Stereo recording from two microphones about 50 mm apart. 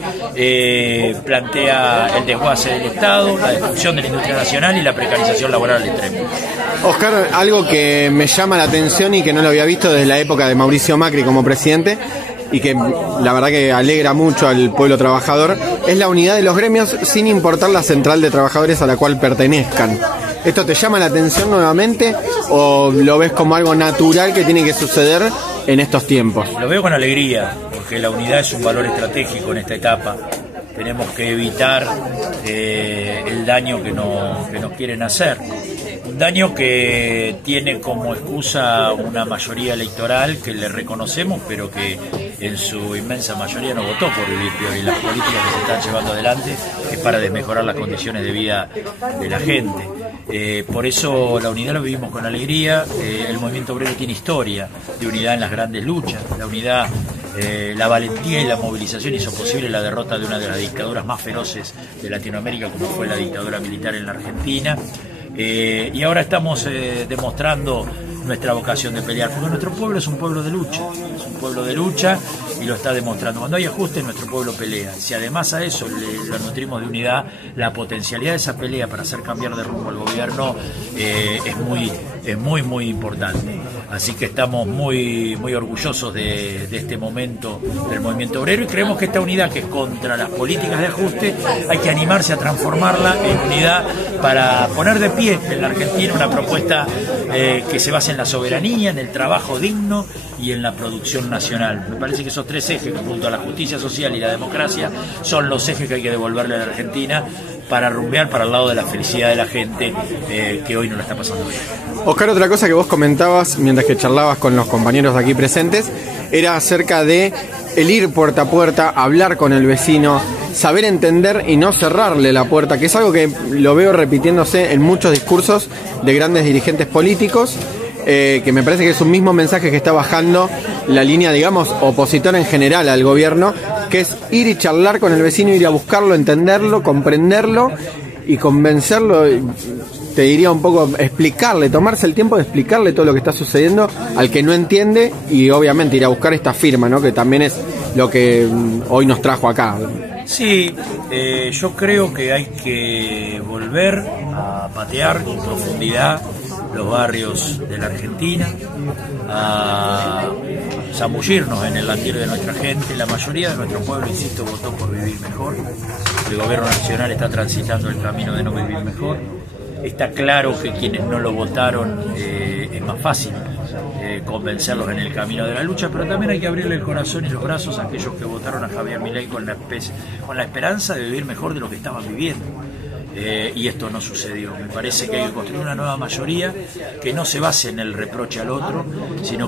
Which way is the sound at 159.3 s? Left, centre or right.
Right.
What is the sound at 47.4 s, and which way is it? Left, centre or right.
A man's voice, centre.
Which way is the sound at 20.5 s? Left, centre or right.
Right.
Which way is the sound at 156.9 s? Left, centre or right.
Right.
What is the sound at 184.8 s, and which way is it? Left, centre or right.
Speech, right.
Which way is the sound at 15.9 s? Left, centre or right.
Right.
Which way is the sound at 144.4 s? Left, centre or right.
Right.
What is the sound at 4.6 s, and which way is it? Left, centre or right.
Speech, right.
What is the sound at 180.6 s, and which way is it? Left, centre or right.
Speech, right.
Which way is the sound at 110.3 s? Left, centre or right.
Right.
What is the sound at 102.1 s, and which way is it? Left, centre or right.
A man's voice, right.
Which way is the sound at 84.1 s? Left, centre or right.
Right.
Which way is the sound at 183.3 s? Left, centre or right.
Centre.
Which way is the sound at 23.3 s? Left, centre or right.
Centre.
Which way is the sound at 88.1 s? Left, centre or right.
Right.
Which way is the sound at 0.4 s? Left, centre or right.
Centre.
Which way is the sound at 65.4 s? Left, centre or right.
Right.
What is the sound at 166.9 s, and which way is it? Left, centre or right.
Speech, centre.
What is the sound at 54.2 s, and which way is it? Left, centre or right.
Music, centre.